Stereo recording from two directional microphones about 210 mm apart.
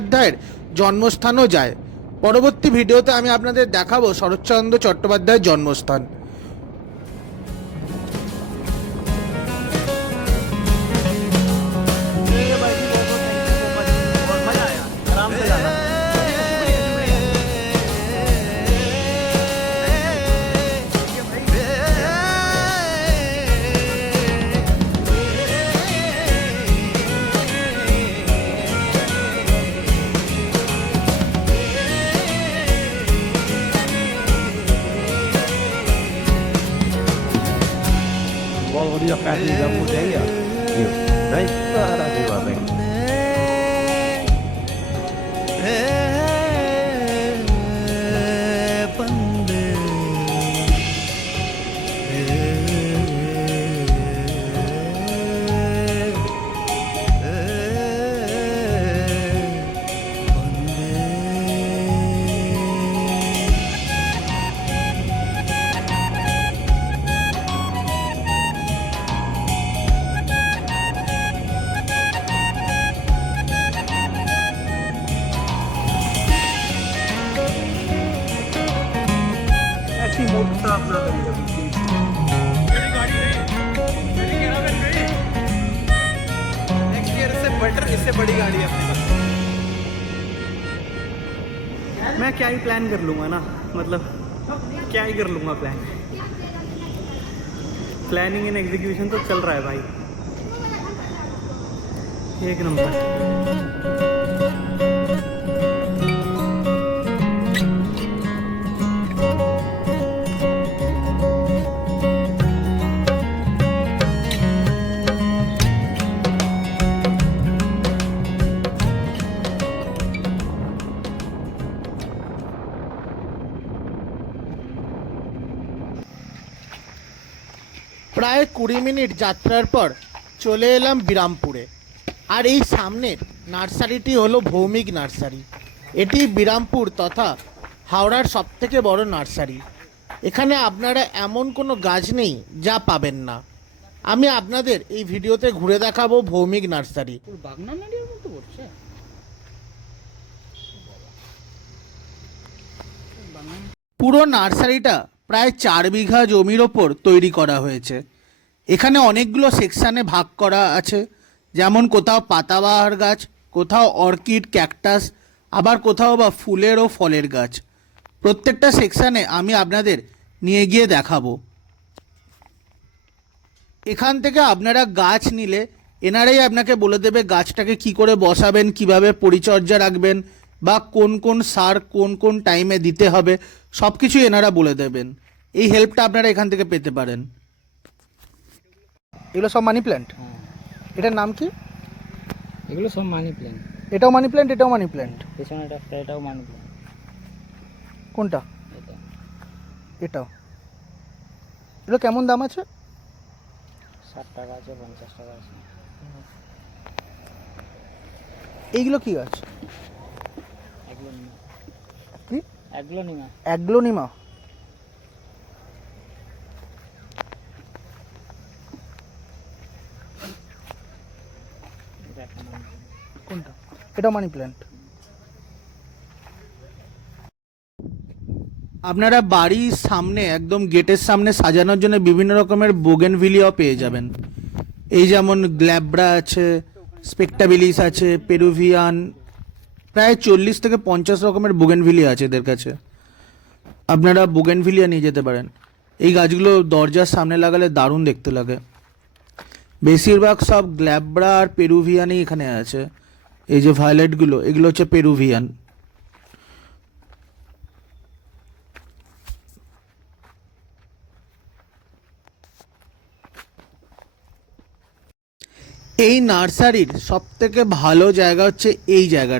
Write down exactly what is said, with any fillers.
চট্টোপাধ্যায়ের জন্মস্থানও যায়। পরবর্তী ভিডিওতে আমি আপনাদের দেখাবো শরৎচন্দ্র চট্টোপাধ্যায়ের জন্মস্থান। Dia kasih kamu saya, yuk, naik ke arah dua bank. मोटा अपना नेक्स्ट ईयर से बेटर, इससे बड़ी गाड़ी है अपने पास। मैं क्या ही प्लान कर लूँगा ना, मतलब क्या ही कर लूँगा प्लान। प्लानिंग एंड एग्जीक्यूशन तो चल रहा है भाई, एक नंबर। প্রায় কুড়ি মিনিট যাত্রার পর চলে এলাম বিরামপুরে। আর এই সামনের নার্সারিটি হলো ভৌমিক নার্সারি। এটি বিরামপুর তথা হাওড়ার সবথেকে বড় নার্সারি। এখানে আপনারা এমন কোনো গাছ নেই যা পাবেন না। আমি আপনাদের এই ভিডিওতে ঘুরে দেখাবো ভৌমিক নার্সারি। পুরো নার্সারিটা প্রায় চার বিঘা জমির ওপর তৈরি করা হয়েছে। এখানে অনেকগুলো সেকশানে ভাগ করা আছে, যেমন কোথাও পাতাবাহার গাছ, কোথাও অর্কিড, ক্যাকটাস, আবার কোথাও বা ফুলের ও ফলের গাছ। প্রত্যেকটা সেকশানে আমি আপনাদের নিয়ে গিয়ে দেখাবো। এখান থেকে আপনারা গাছ নিলে এনারাই আপনাকে বলে দেবে গাছটাকে কি করে বসাবেন, কিভাবে পরিচর্যা রাখবেন, বা কোন কোন সার কোন কোন টাইমে দিতে হবে, সব কিছু এনারা বলে দেবেন। এই হেল্পটা আপনারা এখান থেকে পেতে পারেন। এগুলো সব মানি প্ল্যান্ট। এটার নাম কি? এগুলো সব মানি প্ল্যান্ট। এটাও মানি প্ল্যান্ট, এটাও মানি প্ল্যান্ট। পেছনে এটা এটাও মানি প্ল্যান্ট। কোনটা? এটা। এটাও। এগুলো কেমন দাম আছে? ষাট টাকা আছে, পঞ্চাশ টাকা আছে। এইগুলো কি গাছ? কি? অ্যাগ্লোনিমা। অ্যাগ্লোনিমা। কোনটা? এটা মানি প্ল্যান্ট। আপনারা বাড়ির সামনে একদম গেটের সামনে সাজানোর জন্য বিভিন্ন রকমের বোগেনভিলিয়াও পেয়ে যাবেন। এই যেমন গ্ল্যাব্রা আছে, স্পেকটাবিলিস আছে, পেরুভিয়ান, প্রায় চল্লিশ থেকে পঞ্চাশ রকমের বোগেনভিলিয়া আছে এদের কাছে। আপনারা বোগেনভিলিয়া নিয়ে যেতে পারেন। এই গাছগুলো দরজার সামনে লাগালে দারুণ দেখতে লাগে। বেশিরভাগ সব গ্ল্যাব্রা আর পেরুভিয়ানই এখানে আছে। এই যে ভায়োলেটগুলো, এগুলো হচ্ছে পেরুভিয়ান। এই নার্সারির সব থেকে ভালো জায়গা হচ্ছে এই জায়গাটা।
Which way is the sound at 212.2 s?
20° right (ahead or behind).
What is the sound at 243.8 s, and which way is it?
A man's voice, 40° right (ahead or behind).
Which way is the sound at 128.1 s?
40° right (ahead or behind).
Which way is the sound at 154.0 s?
45° right (ahead or behind).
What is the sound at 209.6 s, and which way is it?
Speech, 25° right (ahead or behind).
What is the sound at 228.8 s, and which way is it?
A man's voice, 45° right (ahead or behind).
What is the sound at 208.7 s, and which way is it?
Speech, centre (ahead or behind).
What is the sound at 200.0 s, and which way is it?
Speech, centre (ahead or behind).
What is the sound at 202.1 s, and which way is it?
Speech, 5° right (ahead or behind).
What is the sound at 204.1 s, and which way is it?
Speech, 30° right (ahead or behind).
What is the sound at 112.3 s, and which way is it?
Music, centre (ahead or behind).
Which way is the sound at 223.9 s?
Centre (ahead or behind).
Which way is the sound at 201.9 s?
5° right (ahead or behind).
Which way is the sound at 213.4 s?
5° right (ahead or behind).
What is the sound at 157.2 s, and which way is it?
A man's voice, 45° right (ahead or behind).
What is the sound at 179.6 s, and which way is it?
A man's voice, 40° right (ahead or behind).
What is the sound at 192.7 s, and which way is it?
Speech, 45° left (ahead or behind).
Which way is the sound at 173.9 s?
45° right (ahead or behind).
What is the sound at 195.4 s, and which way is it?
Speech, 45° left (ahead or behind).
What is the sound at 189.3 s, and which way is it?
Speech, centre (ahead or behind).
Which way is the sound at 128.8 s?
35° right (ahead or behind).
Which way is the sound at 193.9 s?
5° right (ahead or behind).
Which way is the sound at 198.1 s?
Centre (ahead or behind).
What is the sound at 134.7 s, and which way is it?
A man's voice, 35° right (ahead or behind).